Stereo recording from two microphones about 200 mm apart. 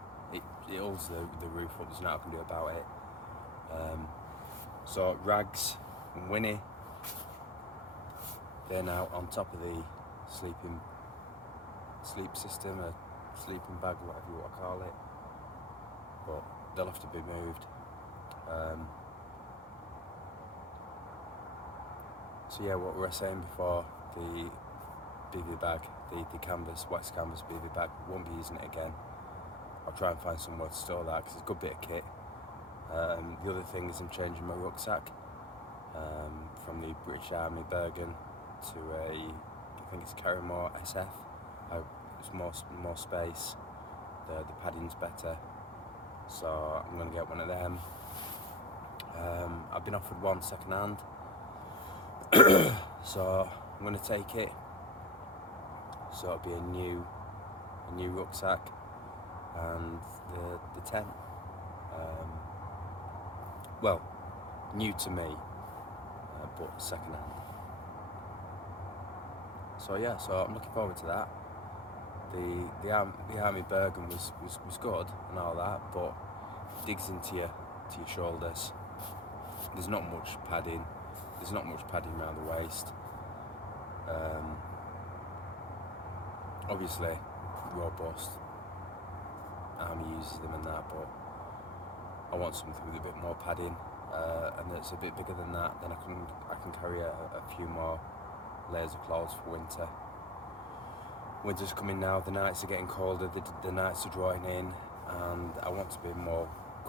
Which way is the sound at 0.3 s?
25° left (ahead or behind).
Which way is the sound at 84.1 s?
20° left (ahead or behind).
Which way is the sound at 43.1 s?
25° left (ahead or behind).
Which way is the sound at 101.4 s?
25° left (ahead or behind).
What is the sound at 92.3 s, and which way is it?
Speech, 25° left (ahead or behind).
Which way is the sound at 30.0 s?
25° left (ahead or behind).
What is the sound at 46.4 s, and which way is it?
Speech, 20° left (ahead or behind).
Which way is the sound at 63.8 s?
25° left (ahead or behind).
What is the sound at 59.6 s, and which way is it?
Speech, 25° left (ahead or behind).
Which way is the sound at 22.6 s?
20° left (ahead or behind).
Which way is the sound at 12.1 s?
25° left (ahead or behind).